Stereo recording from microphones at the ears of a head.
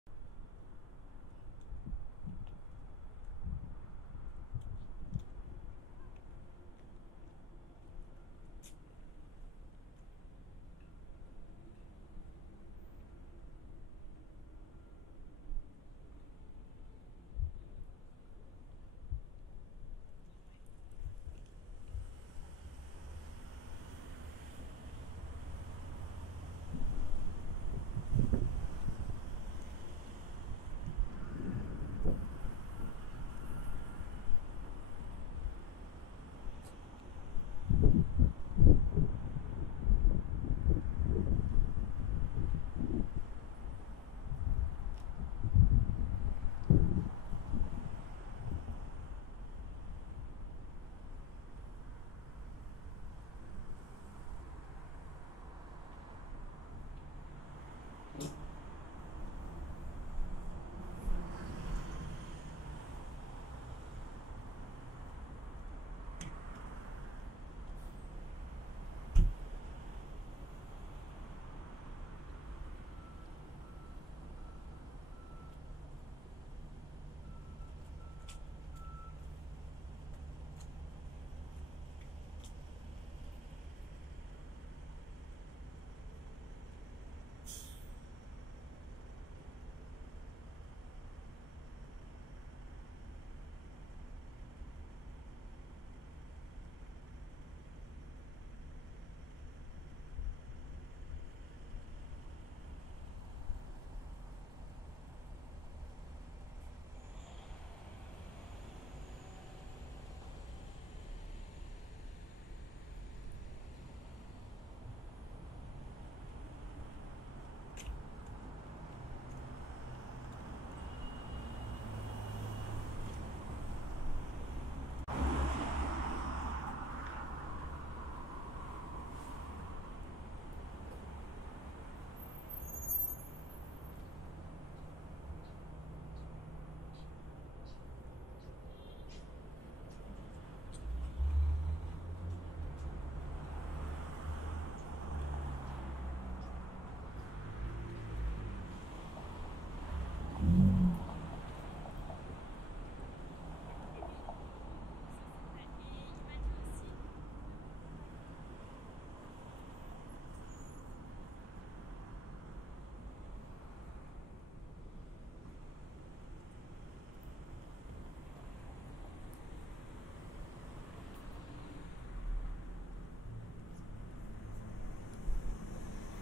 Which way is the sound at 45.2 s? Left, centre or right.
Left.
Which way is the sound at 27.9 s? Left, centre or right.
Right.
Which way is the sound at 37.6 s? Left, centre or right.
Left.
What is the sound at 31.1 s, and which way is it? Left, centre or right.
Vehicle, left.